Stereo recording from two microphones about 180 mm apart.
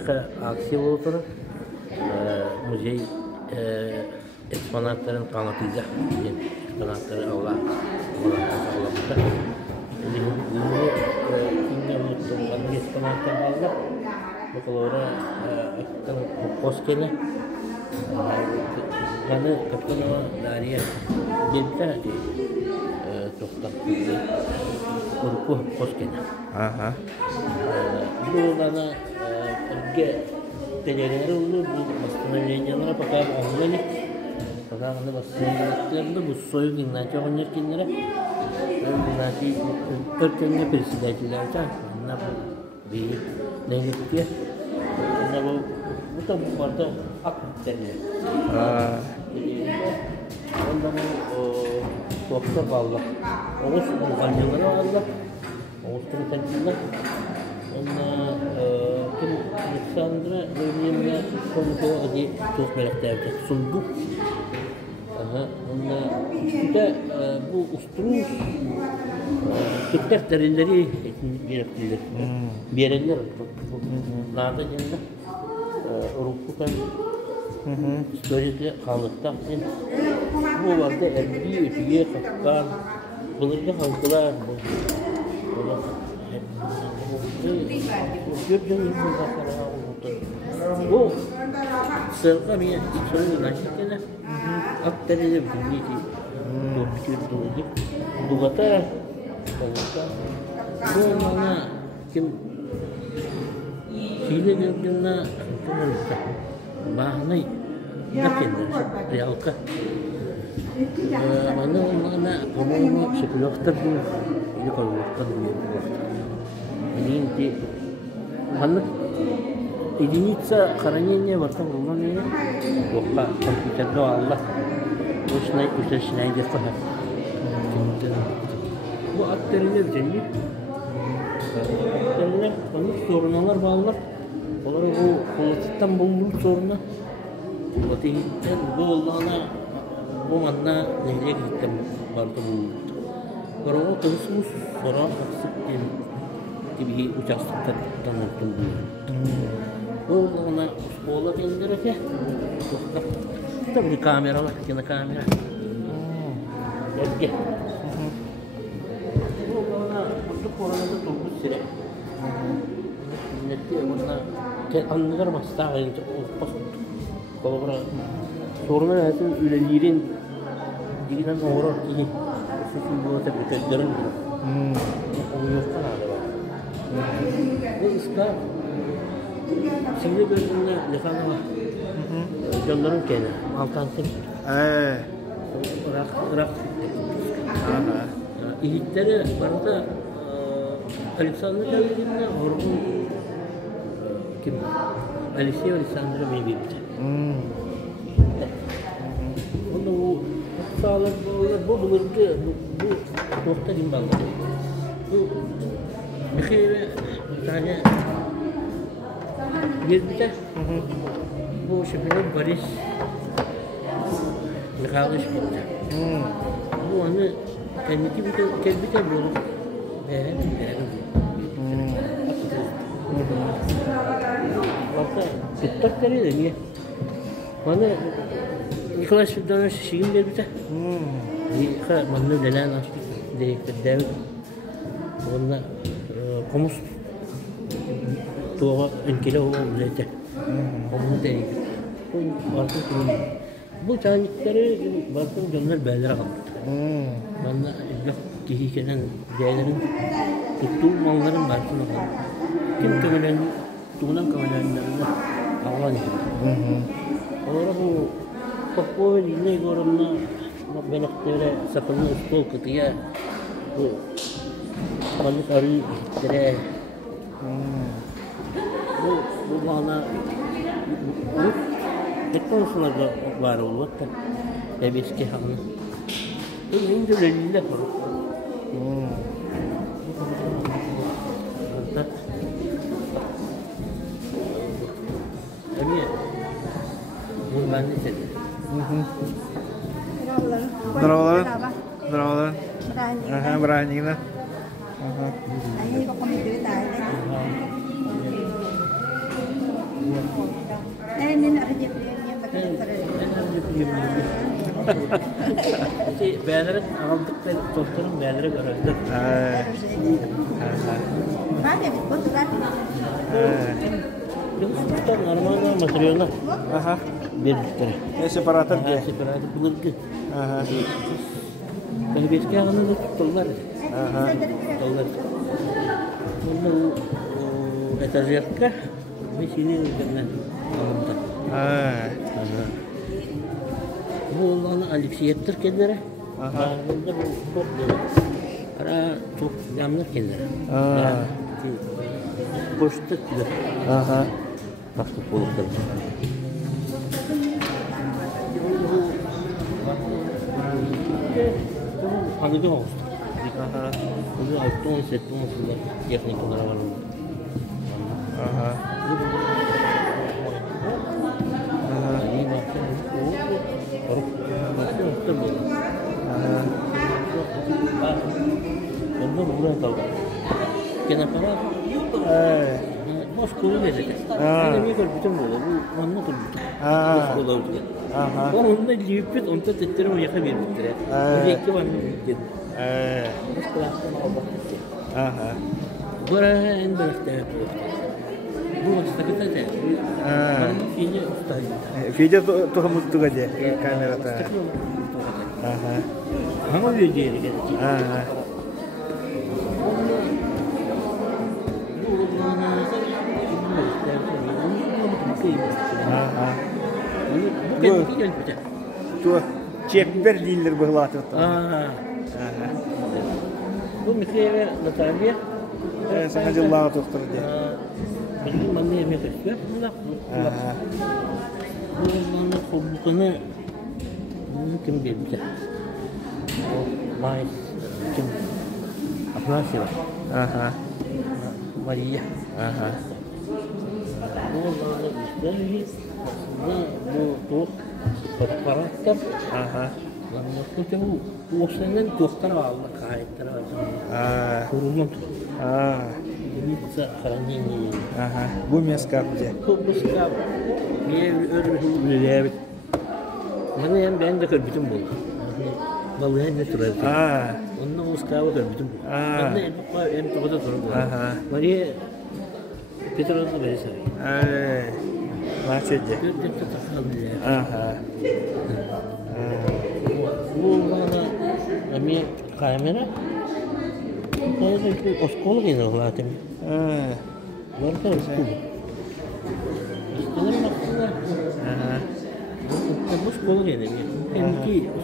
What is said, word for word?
Aksiya olur. Muzey eksponatların tanıtacak. Eksponatları Allah Allah'a Bunu inge unuttuğum eksponatlar aldık. Bu kadar aktan poskeni. Kanı kaptanı dariye bir tane toplam kurku poskeni. Aha. Bu bana pergi teleleri dulu bu masternya pakai online. Pakai anda masternya bu soyu günler çok önemli günlere. Nanti örtünme persidakiler can. Nah bu di nengok dia. Nah bu bukan pada aktennya. Ah. Onda bu doktor Allah. Oğuz bukan jangan Allah. Oğuz tertentulah. Onda kim Alexandra bölümünde konusu adı çok merak edecek. Sunduk. Aha, onda kita bu ustrus kita derileri gereklidir. Biarlah nada jenda rupukan historikle kalıkta bu vardı erdi ötüye kakkan bulurdu halklar bu bu serka bir soru naşikene aktarıcı bir şey bu fikir doğru bu kadar bu mana kim hile gördüğünde konuşta bahane nakender realka mana mana kamu psikologlar bu ini kalau dokter ini di mana единица хранения в этом уровне только компьютер Allah ушнай ушнай дефа bu akteriler cennet akteriler onun sorunlar bağlar onları bu politikten bulduğu sorunu politikten bu olana bu manna nereye gittim vardı bu sonra konuşmuş sonra aksık gibi uçakta tanıttım bu ona ola benderek tabii kamera var kina kamera gel bu ona bu koronada tutmuş süre netti ona anlar masta yani pas kolabora sorunlar hayatın ülelerin diğerinden uğrar ki sesin bu tabii teklerin o yoktan abi ve iska şimdi gözümle lefana var. Canlarım kendi. Altansın. Eee. Irak, Irak. Aha. İlitleri vardı. Alexander geldiğinde Orhun kim? Alexey Alexander'a meyveydi. Onu bu sağlar bu bulurdu. Bu doktor imbalı. Bu bir kere tane Yedide bu şefinin Boris Mikhailiç bitti. Bu anı kendisi bir de kendi de bunu verir verir. Bakın tuttak nerede niye? Bana Nikolaş Fidan'ın şeyim der bize. Nika bana delen açtı diye dev. Bana komus tuğa ülkede o olacak. Onu değil. Bu artık bu çancıkları bakın canlar belirler kaldı. Bana yok kişiden değerlerin tuttuğu malların başına kaldı. Kim kömürlerin Tunang kawalan na rin awan niya. Orang tu pakoi ini orang na nak tere sepuluh itu ketia. Kalau kali tere, bu bu mana bu itu selalu baru waktu habis kehamnya. Ini tu lelaki baru. Ini bulan ni saja. Drawlan, drawlan. Aha, berani kita. Aha. Ini kok kami cerita ini. Eh, ini nak kerja dia macam mana? Si banner, orang tu tu banner kerja. Ah. Mana ni? Betul kan? Ah. Itu normalnya materialnya. Aha. Betul. Ini separator dia. Separator bukan ke? Aha. Kalau biasanya kan itu keluar. Aha. Keluar. Kalau etajer kah? Di sini kena kontak. Ah. Aha. Bu ana Alexander kendere. Aha. Bunda bu çok böyle. Ara çok yanlı kendere. Ah. Boşluk da. Aha. Başka bulundu. Hangi bir olsun? Aha. Bu altın setton sizde teknikler var. Aha. Aha. İyi bakın. O bakın tabii. Aha. Bunda buraya kaldı. Kenapa? Eh. Mas kuru verecek. Hani bir kere bütün böyle bu anlatır bütün. Mas kuru olacak. Aha. Onda lipit onda tetlerim o yaka bir bitir. Bu iki var mı bitir. Eh. Mas kulaktan almak istiyor. Aha. Buraya en başta bu ustakta aja. Ah. Video ustakta. Video tu tu kamu tu aja kamera tu. Aha. Kamu video ni kan. Aha. Aha. Bu tu çepber değiller bu latı. Aha. Aha. Bu mikroya Natalya. Eh, sengaja Allah doktor dia. Benim mana yang mikroya? Mulak. Aha. Bu mana kubuknya mungkin beda. Oh, mais mungkin apa sih? Aha. Maria. Aha. Bu mana istri? Bu tu karakter. Aha. Lalu kita bu usahakan dokter Allah kait terus. Ah. Kurungan tu. Ah. Ini sekarang ini. Aha. Bu meskap je. Bu meskap. Dia öyle mana yang ben de kerbitim bu. Vallahi ne türer. Ah. Onun meskapı kerbitim bu. Ah. Ben de en topada turun bu. Aha. Maria Petrol'u verirse. Ah. Bahçece. Aha. Bu mana kami kamera. Saya itu oskol gitu lah tim. Ah. Luar biasa. Sekarang maksudnya. Aha. Itu oskol gitu. Ini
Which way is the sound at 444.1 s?
20° left (ahead or behind).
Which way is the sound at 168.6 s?
15° left (ahead or behind).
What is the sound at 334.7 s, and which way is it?
Speech, 75° left (ahead or behind).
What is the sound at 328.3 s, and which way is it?
Speech, 80° left.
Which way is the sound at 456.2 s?
85° left.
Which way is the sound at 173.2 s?
20° left (ahead or behind).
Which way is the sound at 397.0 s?
50° left (ahead or behind).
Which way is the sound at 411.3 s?
80° left.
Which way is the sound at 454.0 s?
65° left (ahead or behind).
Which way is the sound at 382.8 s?
5° left (ahead or behind).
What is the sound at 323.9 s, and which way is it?
Speech, 15° left (ahead or behind).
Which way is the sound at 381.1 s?
20° left (ahead or behind).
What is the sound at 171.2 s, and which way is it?
A man's voice, 20° left (ahead or behind).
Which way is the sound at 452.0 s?
65° left (ahead or behind).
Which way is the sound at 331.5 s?
Centre (ahead or behind).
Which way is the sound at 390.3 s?
20° left (ahead or behind).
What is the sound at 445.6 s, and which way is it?
Speech, 15° left (ahead or behind).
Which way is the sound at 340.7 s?
30° left (ahead or behind).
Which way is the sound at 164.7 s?
25° left (ahead or behind).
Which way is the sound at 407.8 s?
80° left.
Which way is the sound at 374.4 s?
15° left (ahead or behind).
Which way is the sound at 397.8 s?
15° left (ahead or behind).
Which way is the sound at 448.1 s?
15° left (ahead or behind).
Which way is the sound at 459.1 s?
10° left (ahead or behind).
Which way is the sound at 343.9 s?
25° left (ahead or behind).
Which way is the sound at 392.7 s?
10° left (ahead or behind).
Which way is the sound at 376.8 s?
20° left (ahead or behind).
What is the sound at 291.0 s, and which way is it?
A woman's voice, 5° left (ahead or behind).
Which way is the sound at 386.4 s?
55° left (ahead or behind).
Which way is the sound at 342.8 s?
15° left (ahead or behind).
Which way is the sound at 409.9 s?
10° right (ahead or behind).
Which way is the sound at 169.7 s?
5° left (ahead or behind).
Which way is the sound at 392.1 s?
10° left (ahead or behind).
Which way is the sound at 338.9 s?
55° left (ahead or behind).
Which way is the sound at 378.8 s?
70° left (ahead or behind).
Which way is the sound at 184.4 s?
15° left (ahead or behind).